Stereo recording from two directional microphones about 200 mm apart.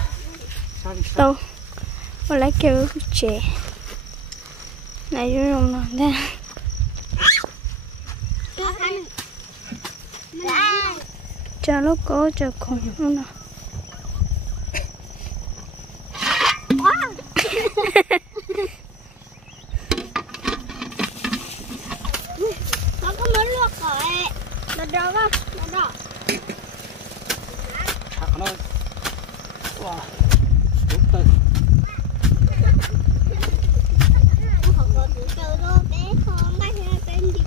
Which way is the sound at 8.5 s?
30° left (ahead or behind).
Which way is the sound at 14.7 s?
45° left (ahead or behind).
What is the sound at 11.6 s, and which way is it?
Speech, 5° right (ahead or behind).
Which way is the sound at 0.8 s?
5° right (ahead or behind).